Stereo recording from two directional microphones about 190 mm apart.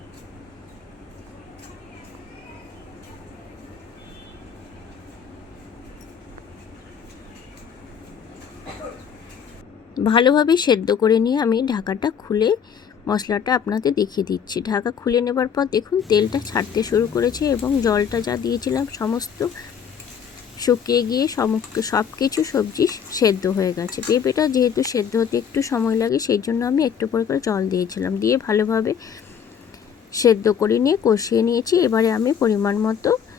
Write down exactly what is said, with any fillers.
ভালোভাবে সেদ্ধ করে নিয়ে আমি ঢাকাটা খুলে মশলাটা আপনাদের দেখিয়ে দিচ্ছি। ঢাকা খুলে নেবার পর দেখুন তেলটা ছাড়তে শুরু করেছে এবং জলটা যা দিয়েছিলাম সমস্ত শুকিয়ে গিয়ে সব কিছু সবজি সেদ্ধ হয়ে গেছে। পেঁপেটা যেহেতু সেদ্ধ হতে একটু সময় লাগে সেই জন্য আমি একটু পরে করে জল দিয়েছিলাম, দিয়ে ভালোভাবে সেদ্ধ করে নিয়ে কষিয়ে নিয়েছি। এবারে আমি পরিমাণ মতো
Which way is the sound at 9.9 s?
25° left (ahead or behind).